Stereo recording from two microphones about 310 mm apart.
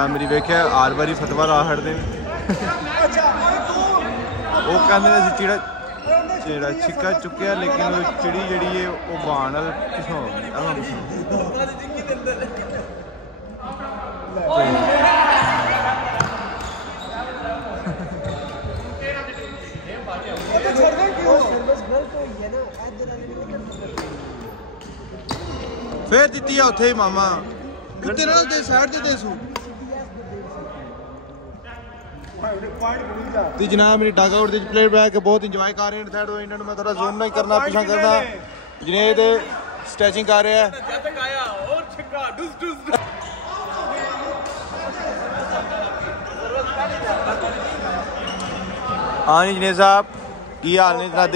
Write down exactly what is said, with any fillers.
मेरी वेख्या हर बारी फतवा ला छड्डदे ने वो कहंदे ने असीं चिड़ा चिड़ा छिक्का चुक्या लेकिन वो चिड़ी जिहड़ी है वो बाण नाल पिछों अगां पिछों फिर दित्ती है उत्थे मामा कितने नाल दे साइड ते देसू तो जनाब मेरी डग आउट प्लेयर बैक बहुत इंजॉय कर रहे हैं थर्ड इन्होंने मैं थोड़ा जोन नहीं करना पिछा करना जुनेद स्ट्रेचिंग कर रहे हैं हाँ जी जुनेद साहब की हाल ने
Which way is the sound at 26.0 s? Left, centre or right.
Centre.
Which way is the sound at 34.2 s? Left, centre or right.
Centre.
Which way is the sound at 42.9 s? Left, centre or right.
Left.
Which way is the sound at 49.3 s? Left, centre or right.
Centre.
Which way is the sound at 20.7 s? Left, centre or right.
Left.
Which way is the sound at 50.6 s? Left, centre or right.
Centre.